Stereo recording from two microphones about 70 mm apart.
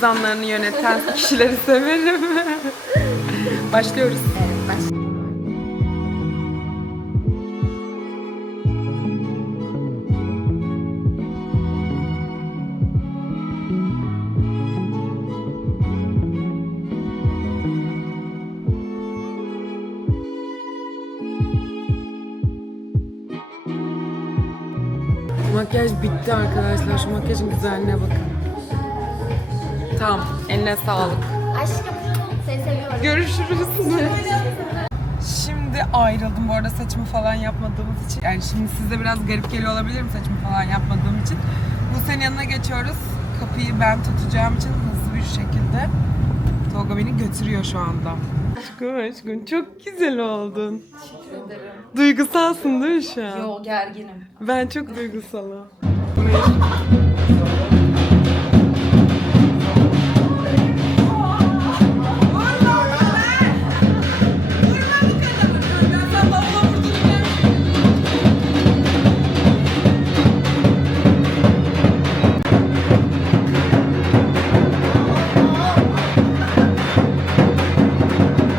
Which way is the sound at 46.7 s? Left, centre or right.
Centre.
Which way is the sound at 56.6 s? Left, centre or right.
Right.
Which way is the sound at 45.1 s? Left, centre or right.
Centre.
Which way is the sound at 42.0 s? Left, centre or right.
Centre.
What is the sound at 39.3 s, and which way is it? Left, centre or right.
A woman's voice, centre.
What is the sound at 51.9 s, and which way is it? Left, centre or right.
A woman's voice, centre.